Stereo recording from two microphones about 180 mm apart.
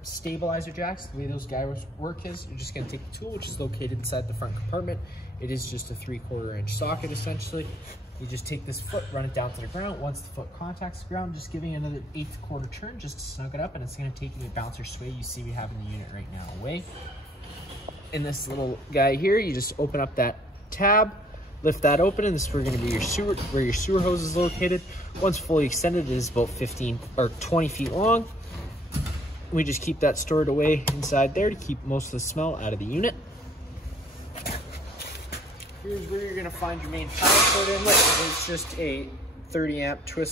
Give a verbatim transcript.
stabilizer jacks. The way those guys work is you're just going to take the tool, which is located inside the front compartment. It is just a three quarter inch socket essentially. You just take this foot, run it down to the ground. Once the foot contacts the ground, just giving it another eighth quarter turn just to snug it up, and it's going to take the bouncer sway you see we have in the unit right now away. In this little guy here, you just open up that tab, lift that open, and this is where going to be your sewer, where your sewer hose is located. Once fully extended, it is about fifteen or twenty feet long. We just keep that stored away inside there to keep most of the smell out of the unit. Here's where you're going to find your main power cord inlet. It's just a thirty amp twist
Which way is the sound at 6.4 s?
55° left (ahead or behind).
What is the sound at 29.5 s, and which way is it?
Speech, 45° left (ahead or behind).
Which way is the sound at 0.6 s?
55° left (ahead or behind).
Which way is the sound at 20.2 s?
50° left (ahead or behind).